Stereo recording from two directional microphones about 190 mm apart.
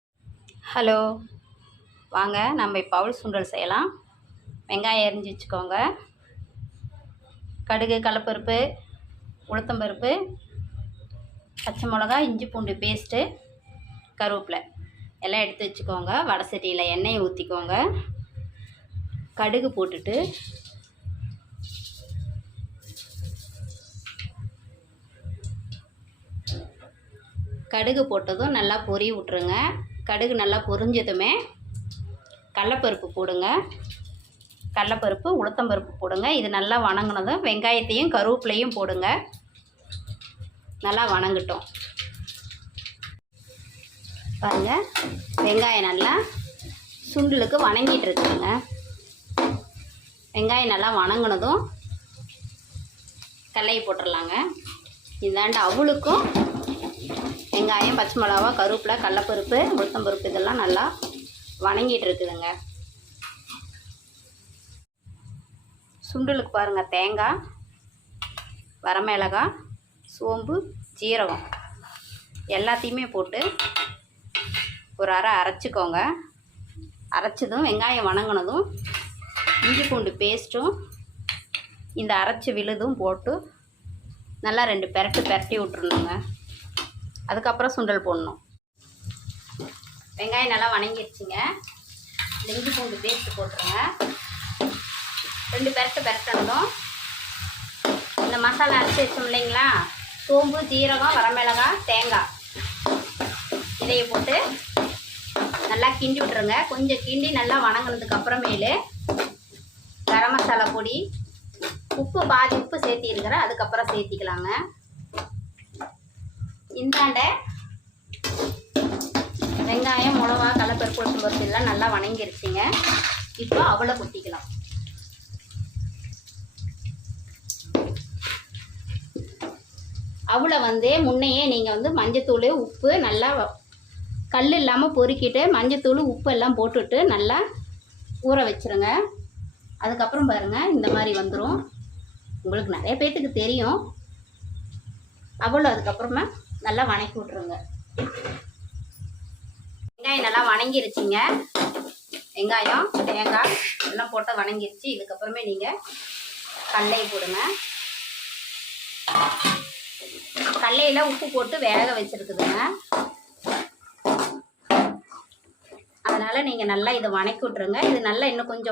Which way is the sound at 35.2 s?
Centre (ahead or behind).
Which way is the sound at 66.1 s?
5° right (ahead or behind).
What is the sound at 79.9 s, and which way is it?
A woman's voice, 15° right (ahead or behind).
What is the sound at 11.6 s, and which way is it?
A woman's voice, 5° left (ahead or behind).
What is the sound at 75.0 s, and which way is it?
A woman's voice, centre (ahead or behind).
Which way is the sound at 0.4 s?
Centre (ahead or behind).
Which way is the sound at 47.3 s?
15° right (ahead or behind).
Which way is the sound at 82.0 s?
5° left (ahead or behind).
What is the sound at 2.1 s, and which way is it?
Speech, centre (ahead or behind).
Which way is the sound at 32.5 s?
25° right (ahead or behind).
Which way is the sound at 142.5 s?
15° left (ahead or behind).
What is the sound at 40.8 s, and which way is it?
A woman's voice, 15° right (ahead or behind).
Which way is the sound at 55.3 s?
20° right (ahead or behind).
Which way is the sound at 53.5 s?
25° right (ahead or behind).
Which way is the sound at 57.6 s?
15° right (ahead or behind).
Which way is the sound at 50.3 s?
15° right (ahead or behind).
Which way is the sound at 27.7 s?
25° right (ahead or behind).